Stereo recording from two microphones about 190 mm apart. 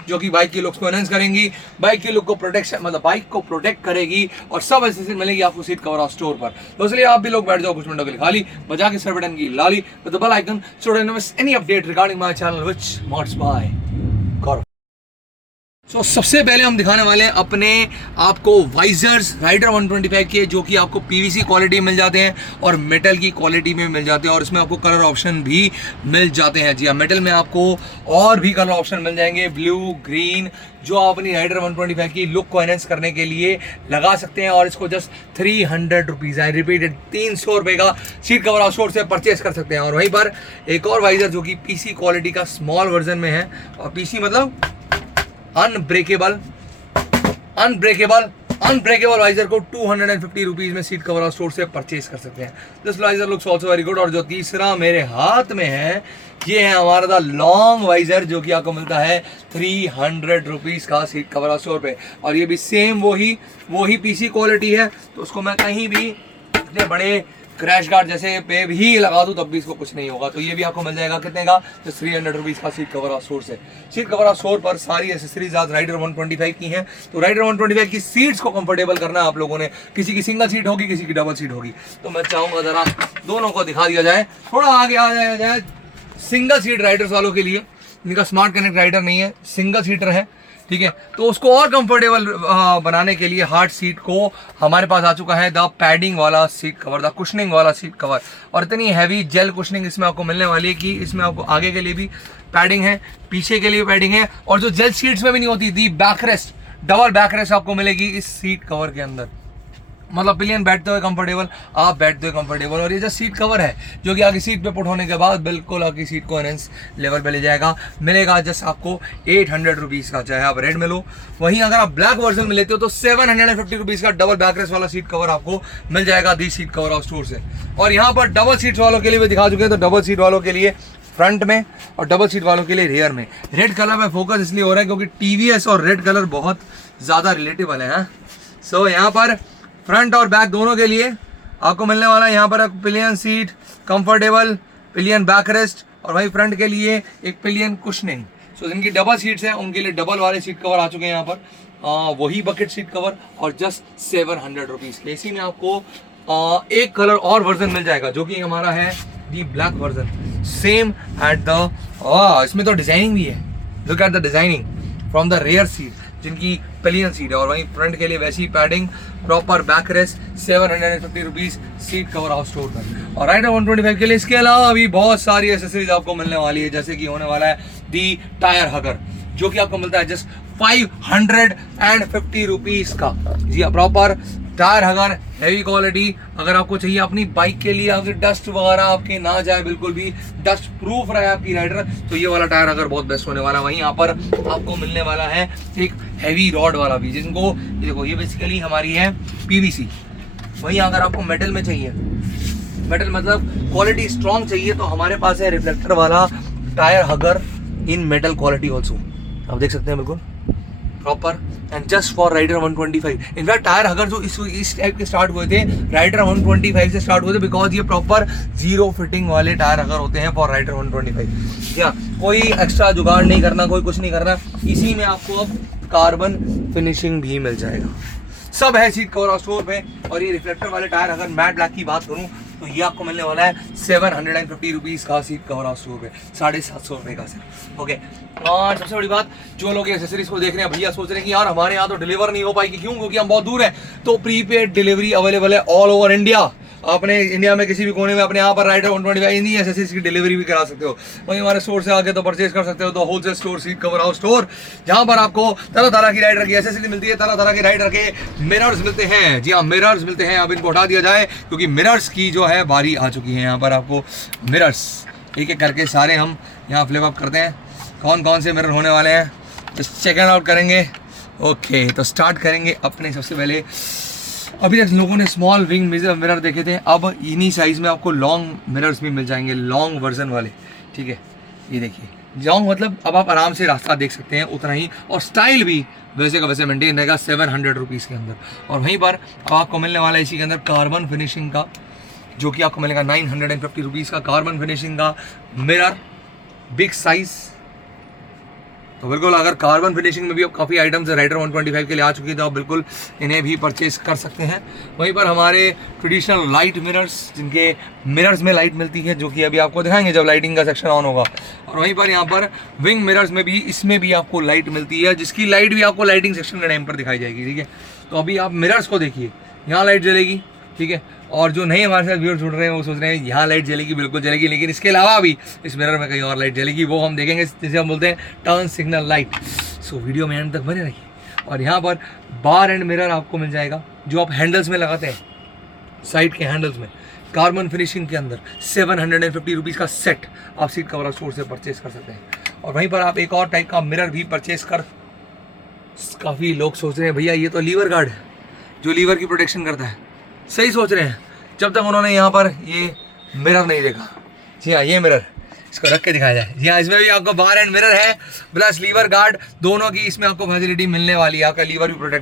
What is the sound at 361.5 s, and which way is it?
A man's voice, 40° right (ahead or behind).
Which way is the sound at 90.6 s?
30° right (ahead or behind).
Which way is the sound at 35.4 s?
5° right (ahead or behind).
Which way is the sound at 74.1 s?
5° right (ahead or behind).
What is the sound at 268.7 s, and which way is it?
Speech, 65° left (ahead or behind).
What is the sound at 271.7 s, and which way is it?
Speech, 75° left (ahead or behind).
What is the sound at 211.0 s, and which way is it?
Speech, centre (ahead or behind).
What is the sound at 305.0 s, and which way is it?
A man's voice, 25° left (ahead or behind).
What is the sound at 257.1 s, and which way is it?
A man's voice, 30° left (ahead or behind).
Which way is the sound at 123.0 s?
45° right (ahead or behind).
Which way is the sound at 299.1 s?
20° left (ahead or behind).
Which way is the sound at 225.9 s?
15° right (ahead or behind).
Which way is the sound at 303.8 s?
30° left (ahead or behind).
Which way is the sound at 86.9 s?
45° right (ahead or behind).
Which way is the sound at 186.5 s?
10° right (ahead or behind).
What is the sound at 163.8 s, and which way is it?
Speech, 20° right (ahead or behind).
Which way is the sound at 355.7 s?
50° right (ahead or behind).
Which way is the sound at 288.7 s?
35° left (ahead or behind).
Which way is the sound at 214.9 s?
15° right (ahead or behind).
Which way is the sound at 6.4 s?
10° right (ahead or behind).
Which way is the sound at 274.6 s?
70° left (ahead or behind).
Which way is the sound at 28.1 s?
30° left (ahead or behind).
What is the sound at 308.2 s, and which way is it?
A man's voice, 15° left (ahead or behind).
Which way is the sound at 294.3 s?
5° left (ahead or behind).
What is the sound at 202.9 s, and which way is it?
Speech, 5° right (ahead or behind).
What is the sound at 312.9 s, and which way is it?
A man's voice, 25° left (ahead or behind).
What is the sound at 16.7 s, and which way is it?
A man's voice, 65° left (ahead or behind).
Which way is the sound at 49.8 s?
10° right (ahead or behind).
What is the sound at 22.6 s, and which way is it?
Speech, 65° left (ahead or behind).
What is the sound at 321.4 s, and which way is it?
A man's voice, centre (ahead or behind).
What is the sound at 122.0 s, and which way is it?
A man's voice, 20° right (ahead or behind).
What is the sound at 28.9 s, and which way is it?
Speech, 5° right (ahead or behind).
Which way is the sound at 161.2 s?
Centre (ahead or behind).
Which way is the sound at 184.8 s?
15° right (ahead or behind).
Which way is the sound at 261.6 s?
75° left (ahead or behind).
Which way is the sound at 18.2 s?
80° left.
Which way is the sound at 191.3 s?
Centre (ahead or behind).